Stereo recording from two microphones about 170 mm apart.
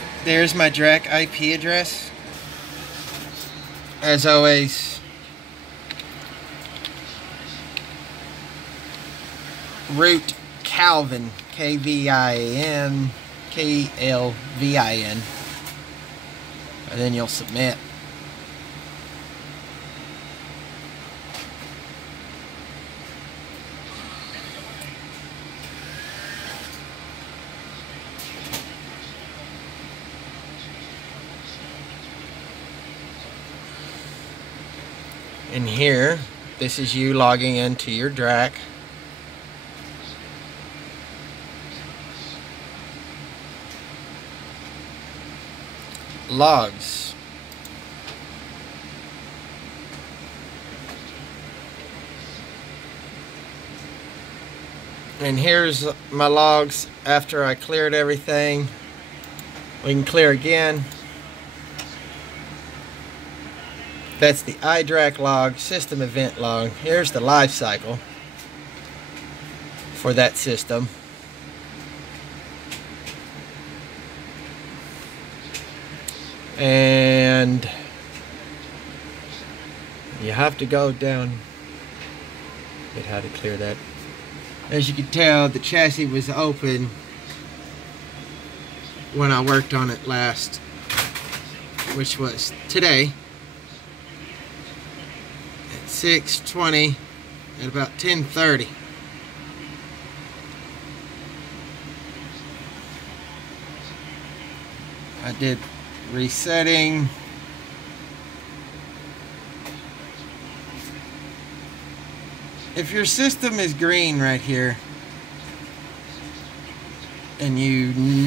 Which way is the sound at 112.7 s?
Centre (ahead or behind).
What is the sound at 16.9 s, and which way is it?
Speech, 5° right (ahead or behind).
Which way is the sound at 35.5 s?
5° left (ahead or behind).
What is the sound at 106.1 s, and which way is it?
Speech, 5° left (ahead or behind).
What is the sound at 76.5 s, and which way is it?
Mantra, 15° right (ahead or behind).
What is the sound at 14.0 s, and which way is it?
Speech, 5° right (ahead or behind).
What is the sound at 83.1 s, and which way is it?
Speech, 20° right (ahead or behind).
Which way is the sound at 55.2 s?
5° left (ahead or behind).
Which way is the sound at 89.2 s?
Centre (ahead or behind).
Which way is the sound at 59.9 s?
5° right (ahead or behind).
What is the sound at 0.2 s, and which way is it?
Speech, centre (ahead or behind).